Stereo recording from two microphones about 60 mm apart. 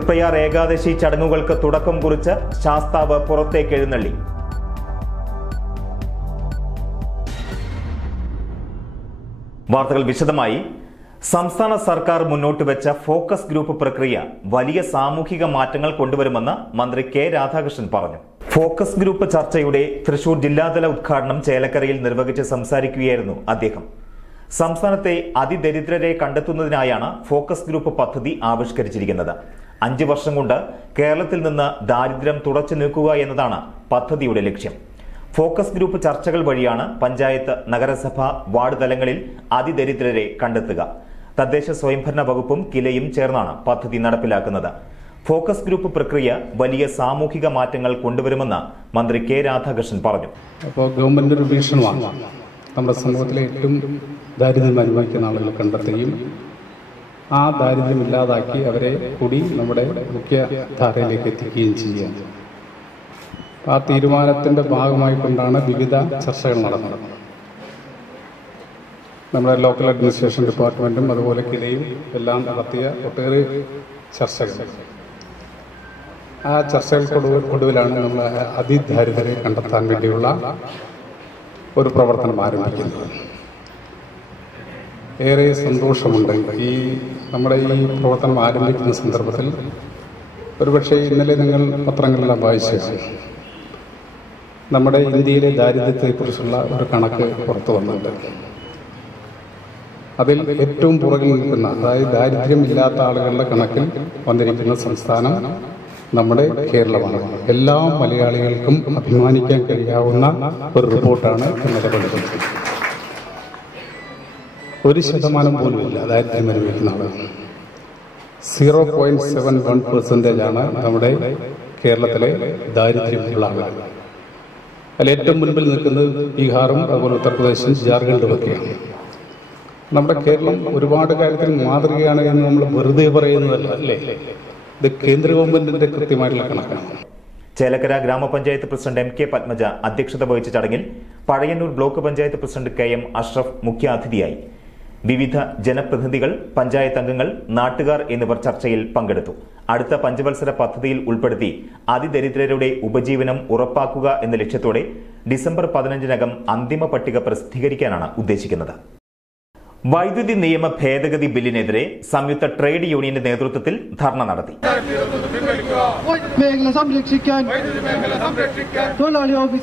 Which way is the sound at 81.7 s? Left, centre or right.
Left.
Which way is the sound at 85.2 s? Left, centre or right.
Left.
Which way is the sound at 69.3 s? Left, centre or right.
Left.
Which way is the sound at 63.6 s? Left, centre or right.
Left.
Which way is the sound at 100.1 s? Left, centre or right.
Left.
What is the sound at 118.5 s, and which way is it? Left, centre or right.
A man's voice, left.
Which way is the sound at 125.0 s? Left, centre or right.
Left.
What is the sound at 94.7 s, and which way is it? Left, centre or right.
A man's voice, left.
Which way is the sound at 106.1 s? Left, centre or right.
Left.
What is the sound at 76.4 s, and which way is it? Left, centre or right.
A man's voice, left.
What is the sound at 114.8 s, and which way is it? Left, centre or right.
A man's voice, left.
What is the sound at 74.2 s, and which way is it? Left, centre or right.
A man's voice, left.